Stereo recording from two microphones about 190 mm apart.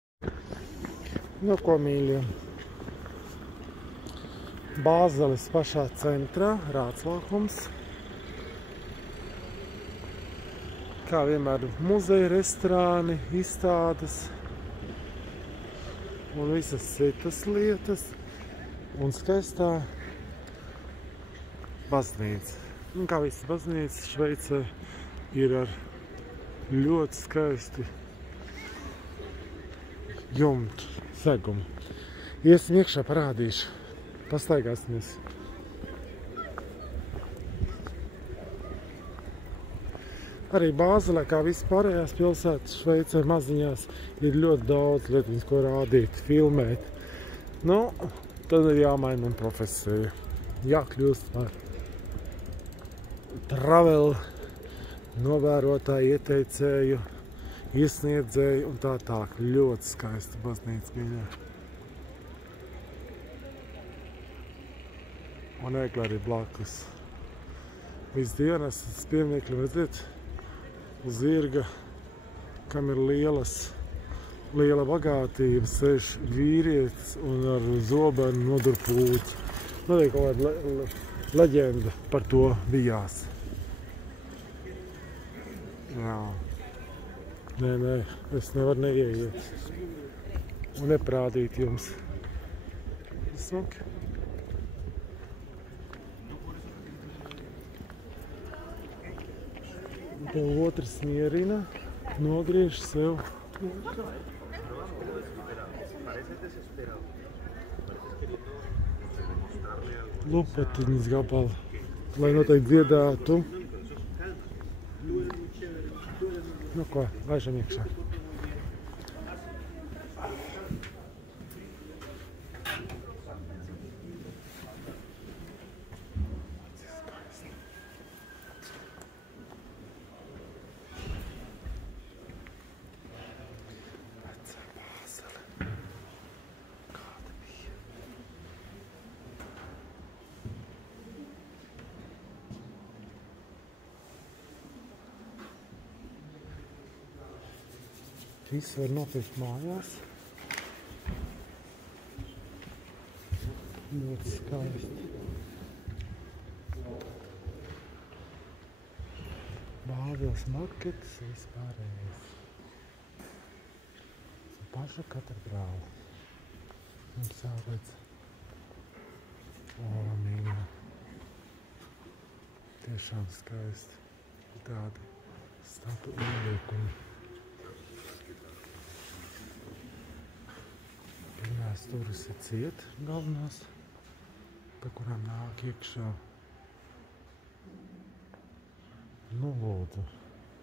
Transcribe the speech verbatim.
Nokomīļie. Bāzeles pašā centrā, Rāclākums. Kā vienmēr muzeja, restorāni, izstādes un visas citas lietas. Un skaistā baznīca. Un kā visas baznīcas Šveicē ir ar ļoti skaisti jumtu segumu. Iesim iekšā, parādīšu. Pastaigāsimies. Arī Bāzelē, kā visas pārējās pilsētas Šveicē maziņās, ir ļoti daudz lietiņas, ko rādīt, filmēt. Nu, tad ir jāmaina man profesija. Jākļūst par travel novērotāju, ieteicēju, iesniedzēju un tā tā. Ļoti skaista baznīca mīļā. Un ēkla arī blakus. Visdienas pieminiekļi, redziet, uz zirga, kam ir lielas, liela bagātība, sēž vīrietis un ar zobenu nodur pūķi. Notiek kaut kāda le, le, leģenda par to bijās. Jā. Nē, nē, es nevaru neieiet un neprādīt jums. Smuki. Tev otrs mierina, nogriež sev. Lupatiņas gabalu, lai noteikti dziedātu. Nu ko, laižam iekšā. Viss var nopirkt mājās. Ļoti skaisti. Bāzeles marketis vispārējais. Paša katedrāle. Mums jāredz. O, mīļā. Tiešām skaisti. Tādi statu ielikumi. Pirmās turas ir ciet, galvenās, pa kurām nāk iekšā. Nu, lūdzu.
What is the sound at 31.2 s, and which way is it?
Speech, 40° left (ahead or behind).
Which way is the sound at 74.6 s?
20° left (ahead or behind).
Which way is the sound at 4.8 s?
15° left (ahead or behind).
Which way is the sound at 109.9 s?
25° left (ahead or behind).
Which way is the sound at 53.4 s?
25° left (ahead or behind).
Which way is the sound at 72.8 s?
20° left (ahead or behind).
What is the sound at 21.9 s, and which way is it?
Speech, 10° left (ahead or behind).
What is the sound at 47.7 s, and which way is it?
Speech, 5° left (ahead or behind).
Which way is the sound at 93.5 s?
5° left (ahead or behind).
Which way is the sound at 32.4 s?
25° left (ahead or behind).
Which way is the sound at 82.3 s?
15° left (ahead or behind).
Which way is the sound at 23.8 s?
15° left (ahead or behind).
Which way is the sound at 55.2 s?
20° left (ahead or behind).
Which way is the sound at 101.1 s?
25° left (ahead or behind).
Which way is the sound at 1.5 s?
15° left (ahead or behind).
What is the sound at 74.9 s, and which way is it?
Speech, 10° left (ahead or behind).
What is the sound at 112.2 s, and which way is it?
Speech, 20° left (ahead or behind).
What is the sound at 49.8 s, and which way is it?
Speech, 25° left (ahead or behind).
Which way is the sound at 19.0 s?
30° left (ahead or behind).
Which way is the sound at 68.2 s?
20° left (ahead or behind).